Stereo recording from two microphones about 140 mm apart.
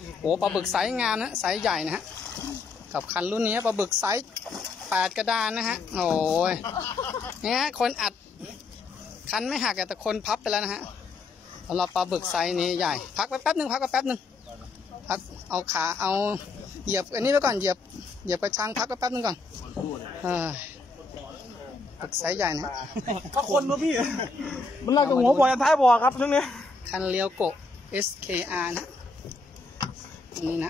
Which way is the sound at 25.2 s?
10° right (ahead or behind).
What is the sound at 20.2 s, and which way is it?
Speech, 15° right (ahead or behind).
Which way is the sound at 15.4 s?
15° right (ahead or behind).